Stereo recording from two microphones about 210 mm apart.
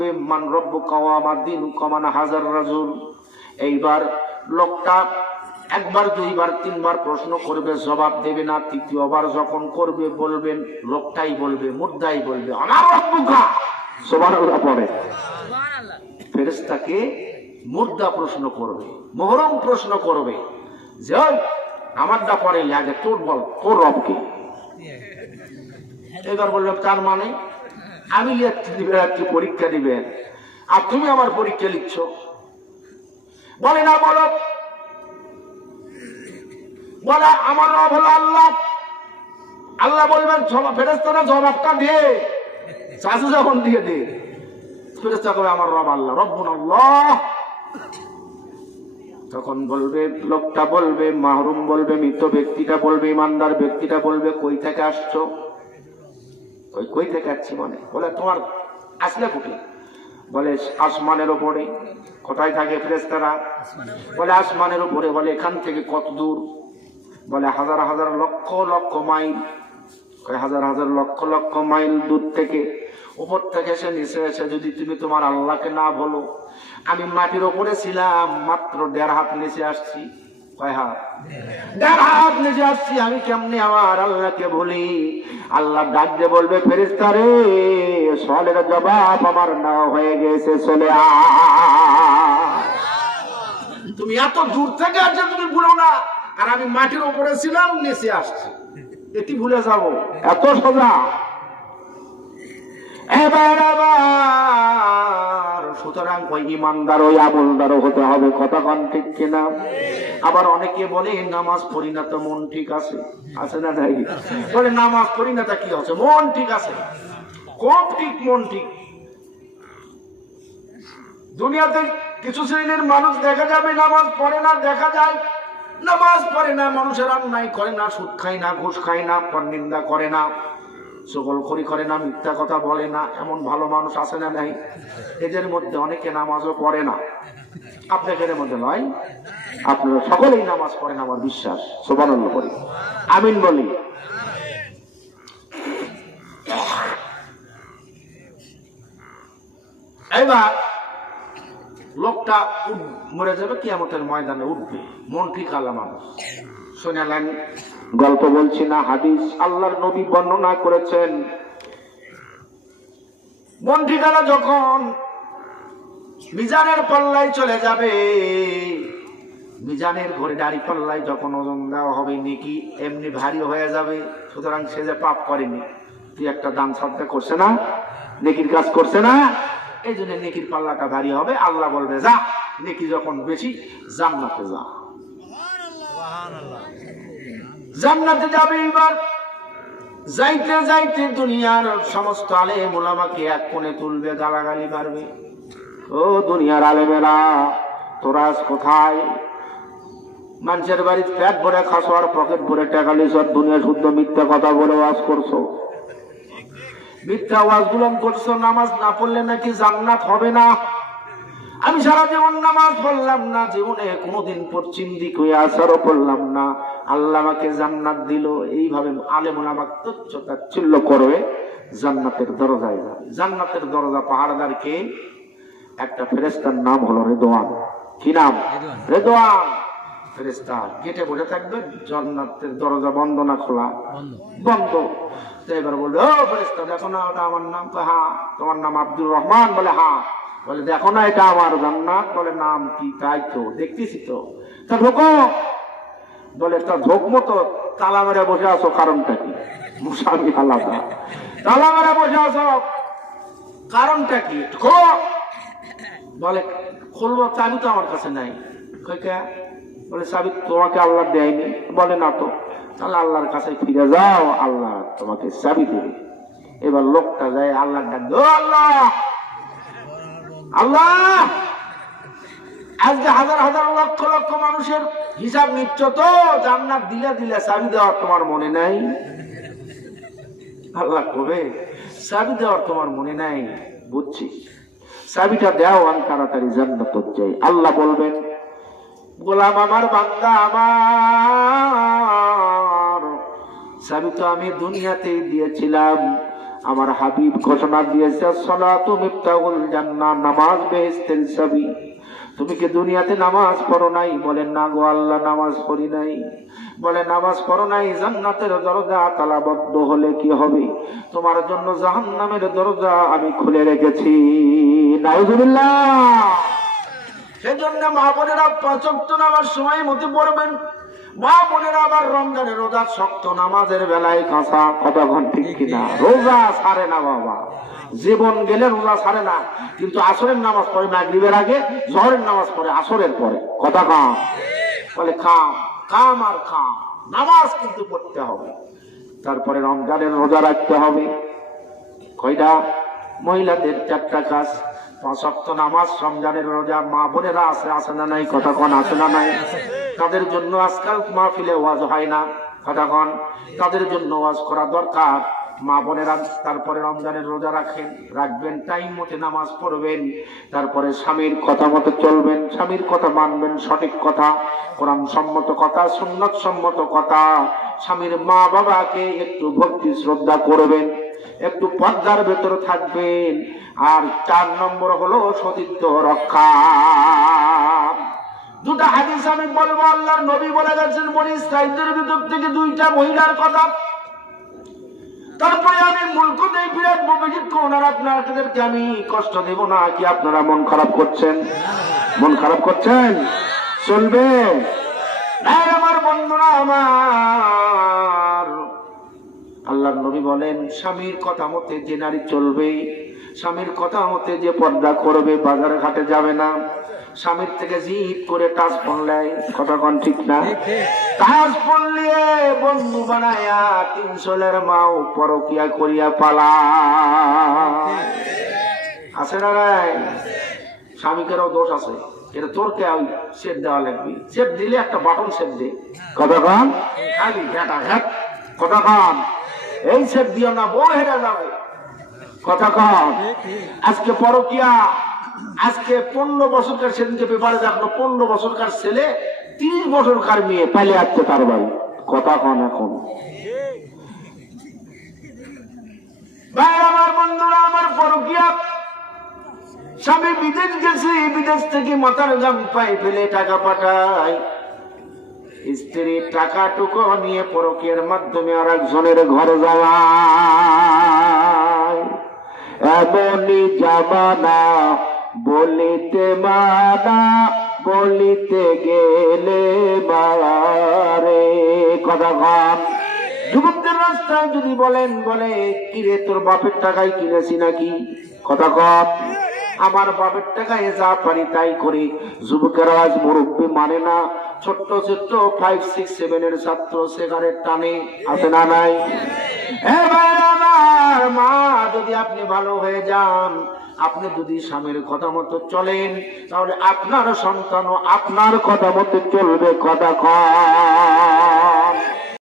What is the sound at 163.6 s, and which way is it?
A man's voice, 5° left (ahead or behind).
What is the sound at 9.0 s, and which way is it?
A man's voice, 10° left (ahead or behind).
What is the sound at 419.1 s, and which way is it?
Speech, 10° left (ahead or behind).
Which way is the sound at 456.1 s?
5° left (ahead or behind).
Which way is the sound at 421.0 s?
5° left (ahead or behind).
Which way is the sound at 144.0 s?
60° left (ahead or behind).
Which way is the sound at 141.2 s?
10° left (ahead or behind).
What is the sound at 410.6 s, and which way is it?
A man's voice, 40° left (ahead or behind).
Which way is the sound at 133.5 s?
10° left (ahead or behind).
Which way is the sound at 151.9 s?
10° left (ahead or behind).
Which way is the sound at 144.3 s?
40° left (ahead or behind).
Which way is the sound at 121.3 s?
10° left (ahead or behind).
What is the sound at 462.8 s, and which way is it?
Mantra, 10° left (ahead or behind).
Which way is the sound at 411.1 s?
10° left (ahead or behind).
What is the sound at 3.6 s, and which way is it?
A man's voice, 10° left (ahead or behind).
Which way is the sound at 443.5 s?
Centre (ahead or behind).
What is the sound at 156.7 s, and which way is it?
A man's voice, 10° left (ahead or behind).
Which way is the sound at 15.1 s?
55° left (ahead or behind).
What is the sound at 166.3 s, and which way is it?
Speech, 5° left (ahead or behind).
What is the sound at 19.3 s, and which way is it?
A man's voice, 5° left (ahead or behind).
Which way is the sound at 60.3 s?
10° left (ahead or behind).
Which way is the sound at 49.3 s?
10° left (ahead or behind).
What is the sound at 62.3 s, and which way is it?
A man's voice, 10° left (ahead or behind).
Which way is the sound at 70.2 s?
10° left (ahead or behind).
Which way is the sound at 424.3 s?
5° left (ahead or behind).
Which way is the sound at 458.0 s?
10° left (ahead or behind).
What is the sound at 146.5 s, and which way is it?
Grunt, 10° left (ahead or behind).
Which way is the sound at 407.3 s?
5° left (ahead or behind).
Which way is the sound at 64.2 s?
10° left (ahead or behind).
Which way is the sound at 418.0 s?
40° left (ahead or behind).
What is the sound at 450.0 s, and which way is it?
A man's voice, 10° left (ahead or behind).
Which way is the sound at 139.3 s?
55° left (ahead or behind).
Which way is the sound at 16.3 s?
5° left (ahead or behind).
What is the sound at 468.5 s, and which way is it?
Mantra, 5° left (ahead or behind).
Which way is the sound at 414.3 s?
5° left (ahead or behind).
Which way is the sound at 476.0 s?
5° left (ahead or behind).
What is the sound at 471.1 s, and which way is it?
Mantra, 10° left (ahead or behind).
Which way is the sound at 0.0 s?
10° left (ahead or behind).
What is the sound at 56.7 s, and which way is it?
A man's voice, 5° left (ahead or behind).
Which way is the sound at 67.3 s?
5° left (ahead or behind).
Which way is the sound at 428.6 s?
10° left (ahead or behind).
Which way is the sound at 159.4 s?
10° left (ahead or behind).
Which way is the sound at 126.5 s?
5° left (ahead or behind).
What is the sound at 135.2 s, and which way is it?
Speech, 10° left (ahead or behind).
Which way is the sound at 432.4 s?
10° left (ahead or behind).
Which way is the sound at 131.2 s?
10° left (ahead or behind).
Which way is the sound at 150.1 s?
5° left (ahead or behind).